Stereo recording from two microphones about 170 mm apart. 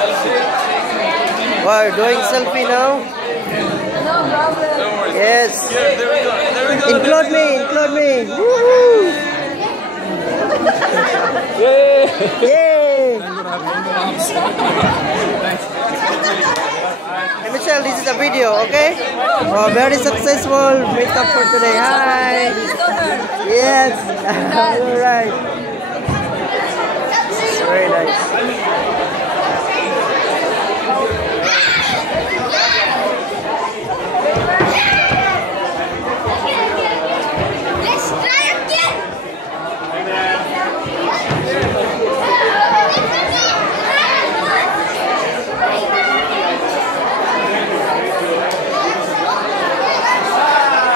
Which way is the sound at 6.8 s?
5° left (ahead or behind).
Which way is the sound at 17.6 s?
5° right (ahead or behind).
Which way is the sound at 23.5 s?
10° right (ahead or behind).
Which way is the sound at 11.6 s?
35° left (ahead or behind).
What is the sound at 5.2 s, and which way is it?
Speech, 10° right (ahead or behind).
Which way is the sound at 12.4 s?
45° left (ahead or behind).